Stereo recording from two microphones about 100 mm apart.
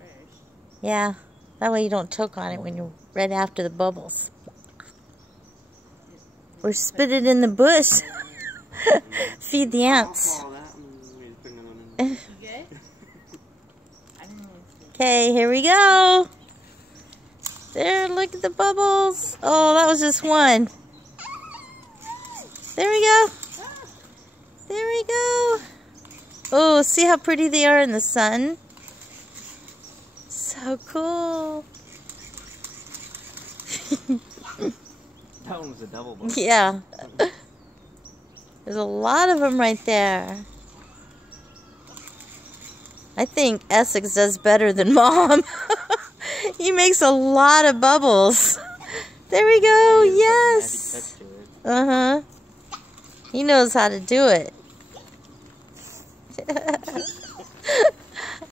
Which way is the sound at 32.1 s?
25° right (ahead or behind).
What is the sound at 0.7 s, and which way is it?
Speech, 10° right (ahead or behind).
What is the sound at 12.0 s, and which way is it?
Speech, 10° right (ahead or behind).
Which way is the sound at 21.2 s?
15° right (ahead or behind).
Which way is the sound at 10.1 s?
Centre (ahead or behind).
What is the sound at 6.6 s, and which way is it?
Speech, 30° right (ahead or behind).